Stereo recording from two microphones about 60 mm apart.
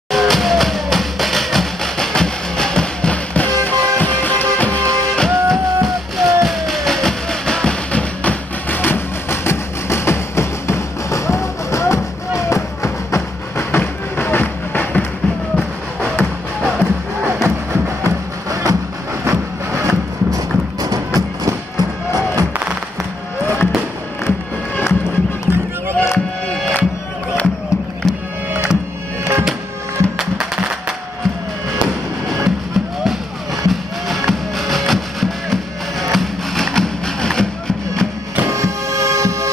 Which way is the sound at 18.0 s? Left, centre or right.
Right.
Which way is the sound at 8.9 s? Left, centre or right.
Left.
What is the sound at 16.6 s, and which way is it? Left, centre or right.
Music, centre.